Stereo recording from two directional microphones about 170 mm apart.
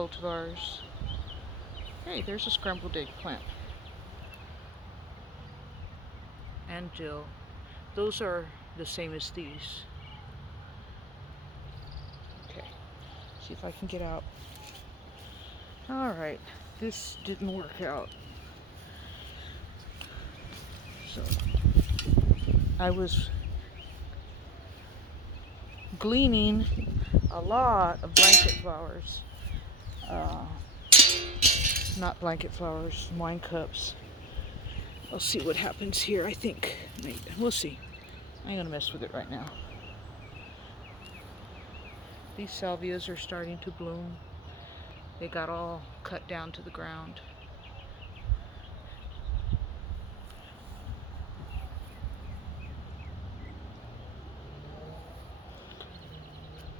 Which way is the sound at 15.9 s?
10° left (ahead or behind).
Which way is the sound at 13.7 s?
35° left (ahead or behind).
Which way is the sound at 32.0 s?
20° left (ahead or behind).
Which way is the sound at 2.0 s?
15° right (ahead or behind).